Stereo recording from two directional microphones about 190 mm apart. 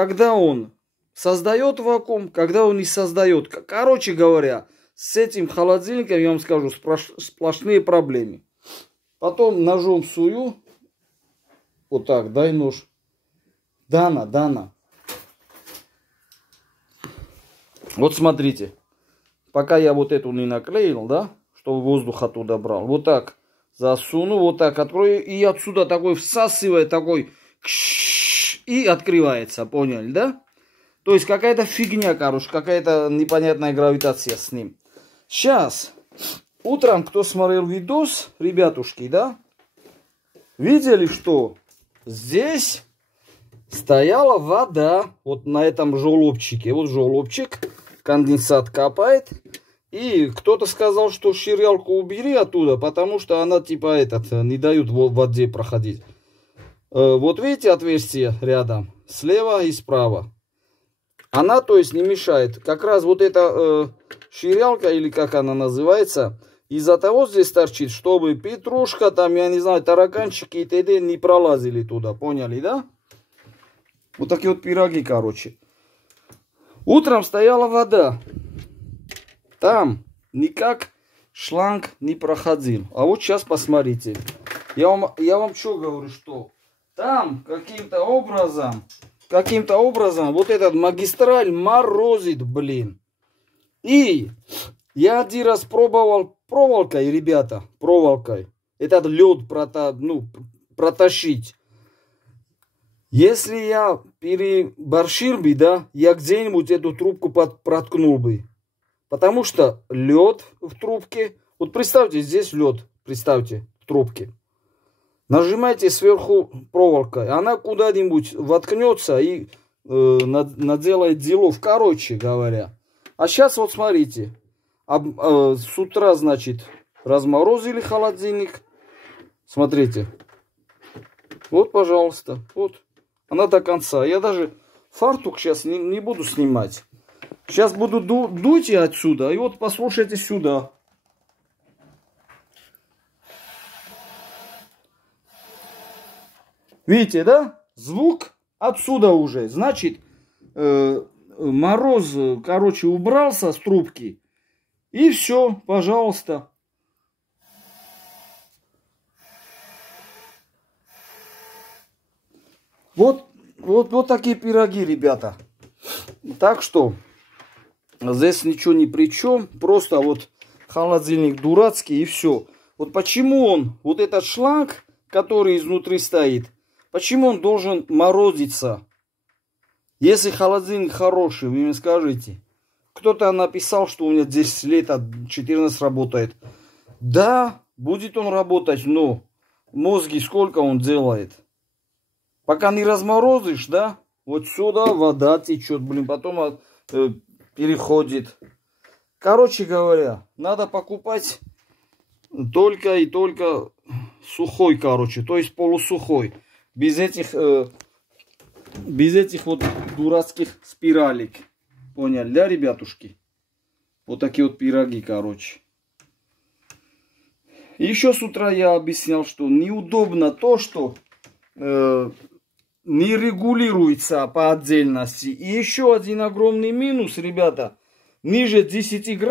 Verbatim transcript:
когда он создает вакуум, когда он не создает. Короче говоря, с этим холодильником, я вам скажу, сплошные проблемы. Потом ножом сую. Вот так, дай нож. Дана, Дана. Вот смотрите. Пока я вот эту не наклеил, да, чтобы воздух оттуда брал. Вот так засуну, вот так открою. И отсюда такой всасывает, такой... И открывается, поняли, да? То есть какая-то фигня, короче, какая-то непонятная гравитация с ним. Сейчас, утром, кто смотрел видос, ребятушки, да, видели, что здесь стояла вода, вот на этом желобчике. Вот желобчик, конденсат капает. И кто-то сказал, что ширялку убери оттуда, потому что она типа этот, не дают в воде проходить. Вот видите отверстие рядом, слева и справа. Она, то есть, не мешает. Как раз вот эта э, ширялка, или как она называется, из-за того здесь торчит, чтобы петрушка, там, я не знаю, тараканчики и т.д. не пролазили туда. Поняли, да? Вот такие вот пироги, короче. Утром стояла вода. Там никак шланг не проходил. А вот сейчас посмотрите. Я вам, я вам что говорю, что там каким-то образом... Каким-то образом вот этот магистраль морозит, блин. И я один раз пробовал проволокой, ребята, проволокой. Этот лед прото, ну, протащить. Если я переборщил бы, да, я где-нибудь эту трубку под, проткнул бы. Потому что лед в трубке. Вот представьте, здесь лед, представьте, в трубке. Нажимайте сверху проволокой, она куда-нибудь воткнется и э, наделает делов, короче говоря. А сейчас вот смотрите, об, э, с утра, значит, разморозили холодильник. Смотрите, вот, пожалуйста, вот, она до конца. Я даже фартук сейчас не, не буду снимать. Сейчас буду ду дуть отсюда, и вот послушайте сюда. Видите, да? Звук отсюда уже. Значит, э, мороз, короче, убрался с трубки. И все, пожалуйста. Вот, вот, вот такие пироги, ребята. Так что, здесь ничего ни при чем. Просто вот холодильник дурацкий и все. Вот почему он, вот этот шланг, который изнутри стоит, почему он должен морозиться? Если холодильник хороший, вы мне скажите. Кто-то написал, что у меня десять лет, а четырнадцать работает. Да, будет он работать, но мозги сколько он делает? Пока не разморозишь, да? Вот сюда вода течет, блин, потом э, переходит. Короче говоря, надо покупать только и только сухой, короче, то есть полусухой. Без этих, э, без этих вот дурацких спиралек. Поняли, да, ребятушки? Вот такие вот пироги, короче. Еще с утра я объяснял, что неудобно то, что э, не регулируется по отдельности. И еще один огромный минус, ребята. Ниже десяти градусов.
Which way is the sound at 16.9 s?
20° right (ahead or behind).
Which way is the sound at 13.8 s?
20° right (ahead or behind).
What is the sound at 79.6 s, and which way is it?
Speech, 10° right (ahead or behind).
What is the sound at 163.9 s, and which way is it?
Speech, 25° right (ahead or behind).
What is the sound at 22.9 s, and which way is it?
Speech, 10° right (ahead or behind).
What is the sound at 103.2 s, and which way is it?
Speech, centre (ahead or behind).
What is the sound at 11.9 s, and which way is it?
Speech, 25° right (ahead or behind).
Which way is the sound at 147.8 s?
5° right (ahead or behind).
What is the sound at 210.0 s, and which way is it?
Speech, 25° right (ahead or behind).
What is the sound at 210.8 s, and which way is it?
Speech, centre (ahead or behind).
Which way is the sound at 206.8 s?
5° right (ahead or behind).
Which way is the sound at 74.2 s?
15° right (ahead or behind).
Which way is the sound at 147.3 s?
20° right (ahead or behind).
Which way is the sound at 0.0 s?
Centre (ahead or behind).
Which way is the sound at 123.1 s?
10° right (ahead or behind).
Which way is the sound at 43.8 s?
5° right (ahead or behind).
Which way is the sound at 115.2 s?
5° right (ahead or behind).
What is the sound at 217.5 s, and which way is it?
Speech, 5° left (ahead or behind).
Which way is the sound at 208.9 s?
45° right (ahead or behind).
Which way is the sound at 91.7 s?
Centre (ahead or behind).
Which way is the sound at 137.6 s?
10° right (ahead or behind).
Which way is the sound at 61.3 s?
Centre (ahead or behind).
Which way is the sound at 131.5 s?
10° right (ahead or behind).